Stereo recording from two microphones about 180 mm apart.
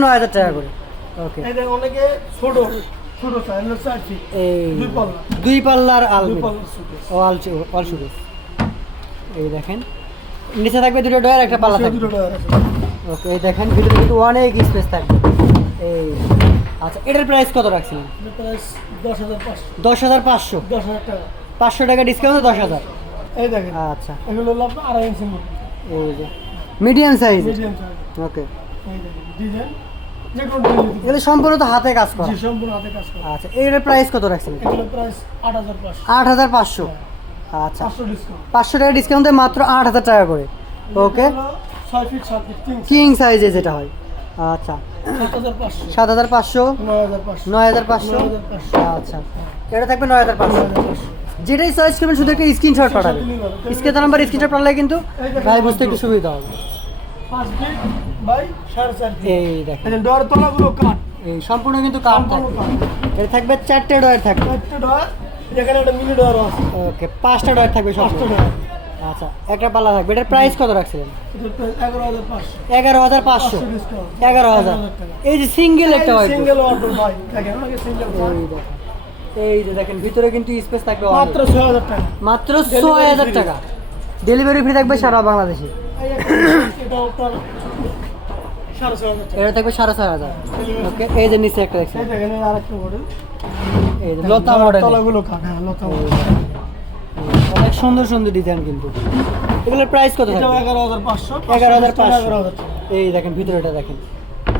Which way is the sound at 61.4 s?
25° right (ahead or behind).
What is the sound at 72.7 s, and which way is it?
A woman's voice, 35° right (ahead or behind).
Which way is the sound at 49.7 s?
15° left (ahead or behind).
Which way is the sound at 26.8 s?
20° left (ahead or behind).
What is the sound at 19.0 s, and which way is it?
Speech, 50° left (ahead or behind).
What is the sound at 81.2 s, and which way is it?
Speech, 35° left (ahead or behind).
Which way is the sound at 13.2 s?
20° right (ahead or behind).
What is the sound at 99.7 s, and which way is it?
Speech, 35° right (ahead or behind).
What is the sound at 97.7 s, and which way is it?
Speech, 35° right (ahead or behind).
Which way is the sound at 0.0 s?
15° left (ahead or behind).